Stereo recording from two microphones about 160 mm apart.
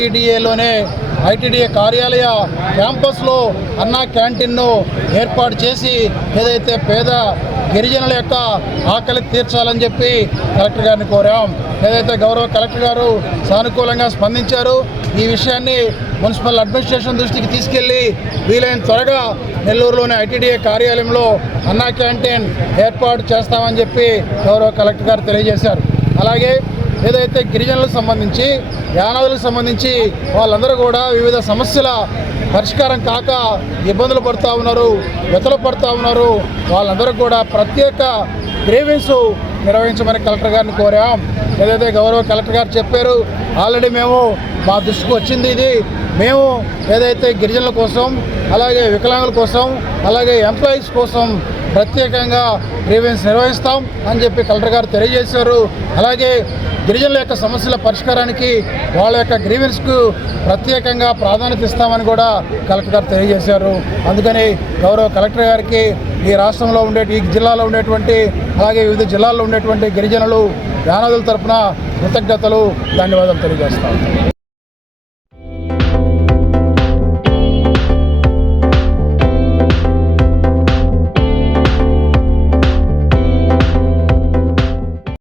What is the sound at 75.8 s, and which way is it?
Music, centre (ahead or behind).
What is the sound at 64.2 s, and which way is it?
Speech, 30° left (ahead or behind).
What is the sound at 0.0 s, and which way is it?
Speech, 40° left (ahead or behind).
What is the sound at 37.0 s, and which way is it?
Speech, 35° left (ahead or behind).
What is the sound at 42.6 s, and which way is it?
Speech, 35° left (ahead or behind).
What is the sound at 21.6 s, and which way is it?
Speech, 35° left (ahead or behind).